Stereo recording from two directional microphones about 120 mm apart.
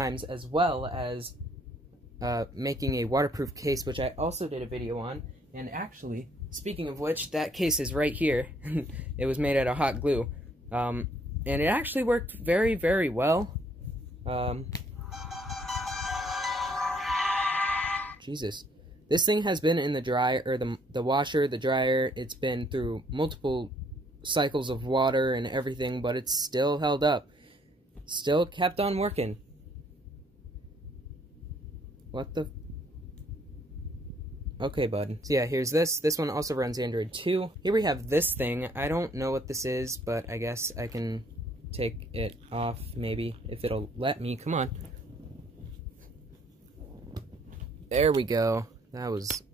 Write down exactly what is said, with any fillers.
times, as well as uh, making a waterproof case, which I also did a video on. And actually, speaking of which, that case is right here. It was made out of hot glue. Um, and it actually worked very, very well. Um, Jesus. This thing has been in the dryer, or the, the washer, the dryer. It's been through multiple cycles of water and everything, but it's still held up. Still kept on working. What the... Okay, bud. So yeah, here's this. This one also runs Android two. Here we have this thing. I don't know what this is, but I guess I can take it off, maybe, if it'll let me. Come on. There we go. That was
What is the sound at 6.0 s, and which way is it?
Speech, 80° right.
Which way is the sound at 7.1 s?
15° right (ahead or behind).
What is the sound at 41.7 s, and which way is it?
Speech, 55° right (ahead or behind).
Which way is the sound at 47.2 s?
35° right (ahead or behind).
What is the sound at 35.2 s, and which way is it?
Speech, 30° right (ahead or behind).